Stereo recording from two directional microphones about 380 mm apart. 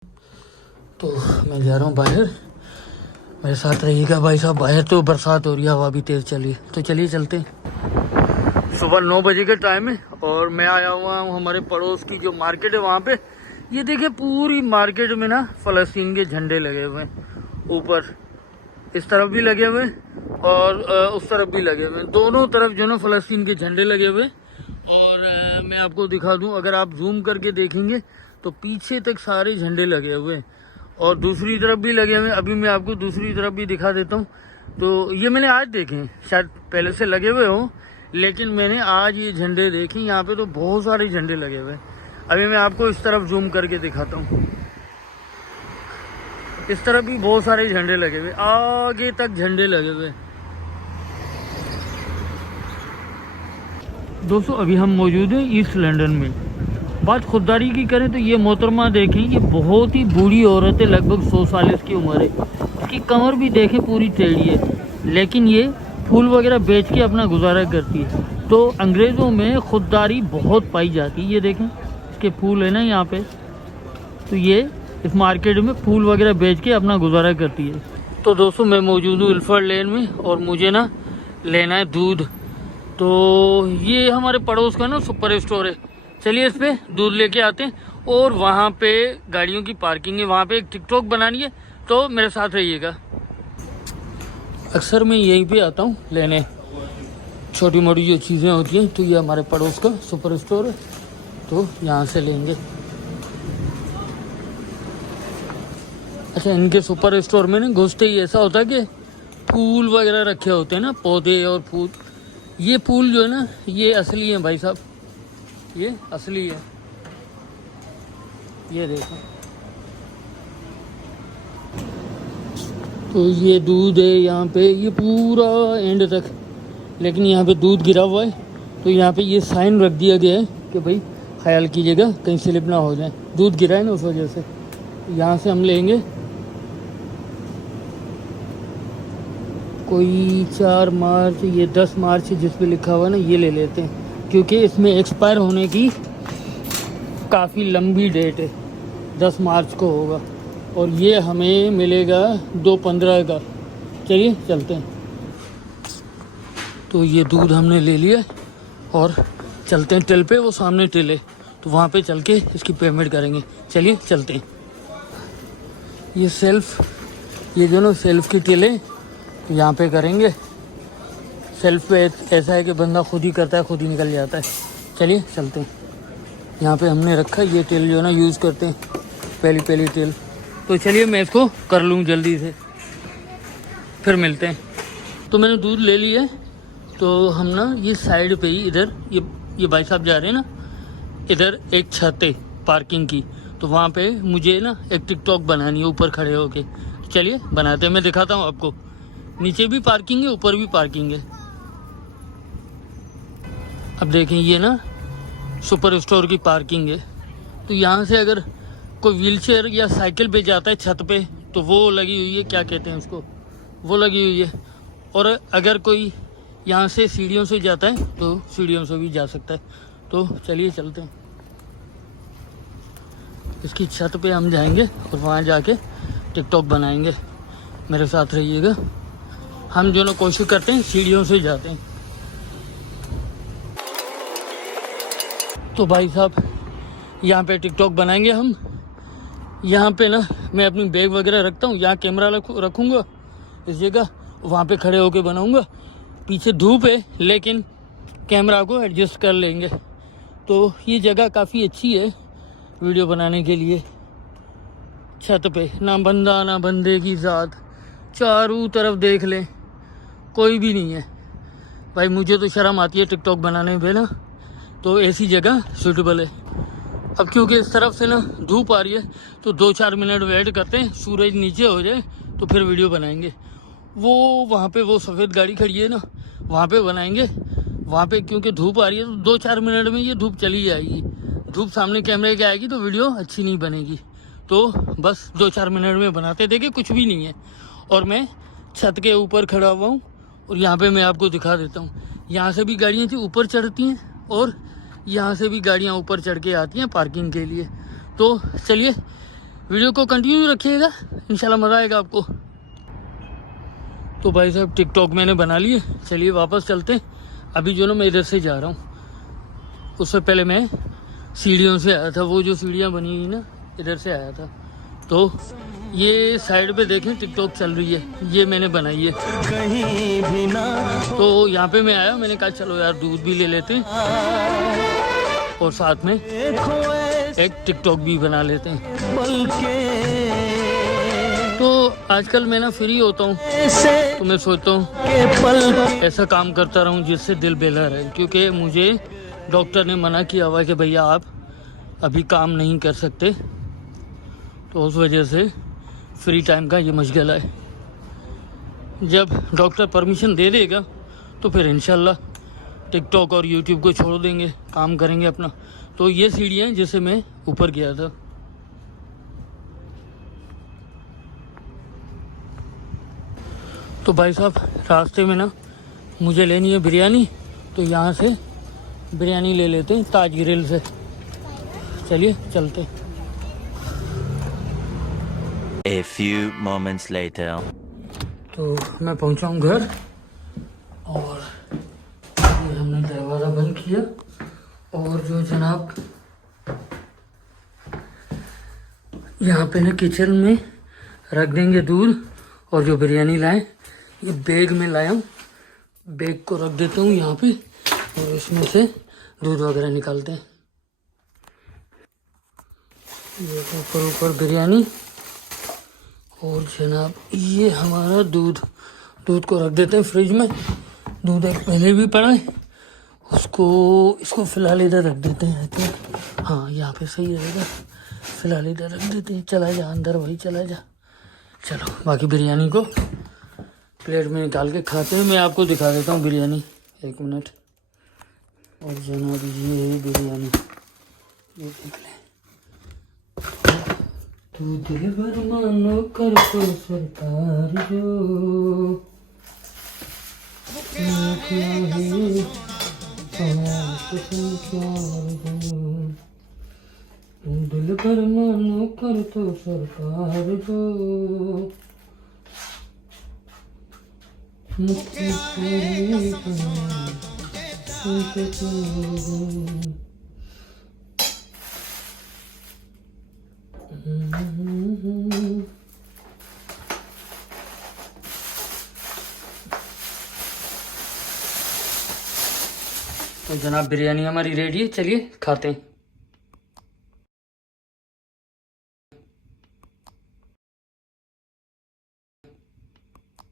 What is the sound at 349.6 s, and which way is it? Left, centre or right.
Speech, centre.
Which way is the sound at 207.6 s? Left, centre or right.
Centre.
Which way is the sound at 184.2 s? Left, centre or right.
Centre.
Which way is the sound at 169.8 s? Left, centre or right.
Left.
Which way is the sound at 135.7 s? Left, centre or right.
Centre.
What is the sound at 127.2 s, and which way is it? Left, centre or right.
Speech, centre.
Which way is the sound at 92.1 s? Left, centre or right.
Centre.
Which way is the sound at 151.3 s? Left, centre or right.
Centre.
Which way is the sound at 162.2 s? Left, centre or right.
Centre.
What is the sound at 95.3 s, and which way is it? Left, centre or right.
Speech, centre.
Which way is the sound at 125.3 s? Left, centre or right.
Centre.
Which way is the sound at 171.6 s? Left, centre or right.
Centre.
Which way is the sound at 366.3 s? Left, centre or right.
Centre.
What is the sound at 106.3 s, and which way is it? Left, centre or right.
Speech, centre.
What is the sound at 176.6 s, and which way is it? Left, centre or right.
Speech, centre.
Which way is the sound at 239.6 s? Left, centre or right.
Centre.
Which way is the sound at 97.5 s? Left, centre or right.
Centre.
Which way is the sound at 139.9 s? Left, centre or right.
Centre.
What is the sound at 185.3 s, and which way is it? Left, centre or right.
Speech, centre.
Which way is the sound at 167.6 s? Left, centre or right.
Centre.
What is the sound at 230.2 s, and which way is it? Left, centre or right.
Speech, centre.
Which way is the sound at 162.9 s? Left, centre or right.
Left.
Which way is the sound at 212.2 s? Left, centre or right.
Centre.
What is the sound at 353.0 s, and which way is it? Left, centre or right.
Speech, centre.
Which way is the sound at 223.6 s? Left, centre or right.
Centre.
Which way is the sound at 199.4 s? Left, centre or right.
Centre.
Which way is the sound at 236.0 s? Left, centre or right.
Centre.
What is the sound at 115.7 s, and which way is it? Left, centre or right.
Mantra, centre.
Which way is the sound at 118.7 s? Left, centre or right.
Centre.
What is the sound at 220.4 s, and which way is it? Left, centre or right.
Speech, centre.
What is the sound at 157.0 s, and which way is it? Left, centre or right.
Speech, centre.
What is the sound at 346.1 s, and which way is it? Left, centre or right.
Speech, centre.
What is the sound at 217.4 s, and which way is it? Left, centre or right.
Speech, centre.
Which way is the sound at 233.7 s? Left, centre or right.
Centre.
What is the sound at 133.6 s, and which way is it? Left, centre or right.
Mantra, centre.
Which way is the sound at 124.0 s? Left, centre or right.
Centre.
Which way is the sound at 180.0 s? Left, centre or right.
Centre.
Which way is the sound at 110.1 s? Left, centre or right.
Centre.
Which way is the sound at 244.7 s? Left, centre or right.
Centre.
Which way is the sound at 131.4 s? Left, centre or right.
Centre.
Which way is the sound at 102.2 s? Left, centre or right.
Centre.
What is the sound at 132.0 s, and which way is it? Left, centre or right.
Speech, centre.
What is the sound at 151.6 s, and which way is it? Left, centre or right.
A man's voice, centre.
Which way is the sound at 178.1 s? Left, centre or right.
Centre.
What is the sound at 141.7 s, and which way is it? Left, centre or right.
A man's voice, centre.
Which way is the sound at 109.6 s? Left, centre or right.
Left.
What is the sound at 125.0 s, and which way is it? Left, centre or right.
Speech, centre.